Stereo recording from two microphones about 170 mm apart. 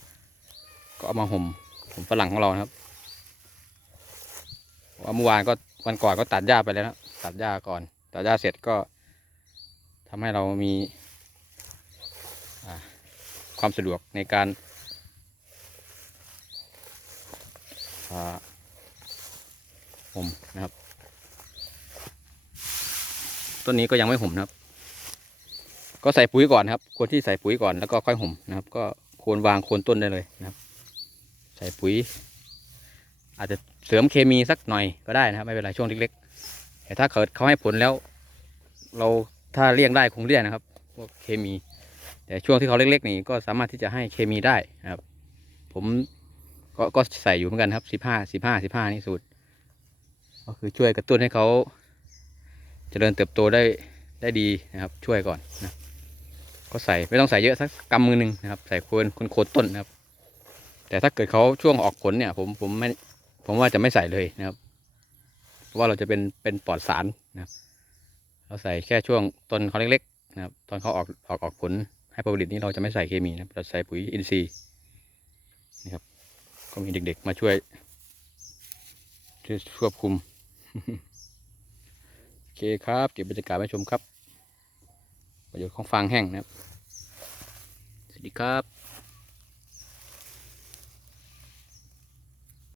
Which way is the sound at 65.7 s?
10° right (ahead or behind).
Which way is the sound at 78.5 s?
65° right (ahead or behind).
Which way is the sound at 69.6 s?
5° right (ahead or behind).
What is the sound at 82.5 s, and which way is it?
Speech, 5° right (ahead or behind).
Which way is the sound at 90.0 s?
5° right (ahead or behind).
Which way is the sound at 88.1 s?
Centre (ahead or behind).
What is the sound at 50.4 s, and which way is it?
Speech, 15° right (ahead or behind).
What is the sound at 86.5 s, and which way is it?
Speech, 20° right (ahead or behind).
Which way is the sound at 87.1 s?
5° right (ahead or behind).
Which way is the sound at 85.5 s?
Centre (ahead or behind).